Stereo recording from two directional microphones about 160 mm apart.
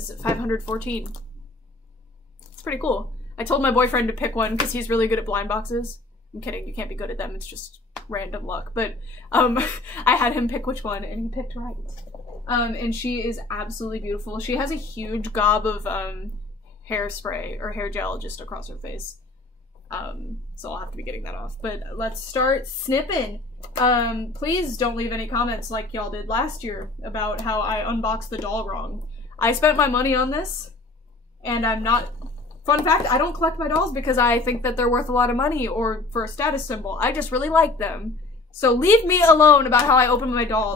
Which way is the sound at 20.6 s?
15° left (ahead or behind).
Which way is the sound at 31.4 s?
20° left (ahead or behind).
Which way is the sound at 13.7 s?
15° left (ahead or behind).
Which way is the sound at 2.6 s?
10° left (ahead or behind).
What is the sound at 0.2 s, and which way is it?
Speech, 15° left (ahead or behind).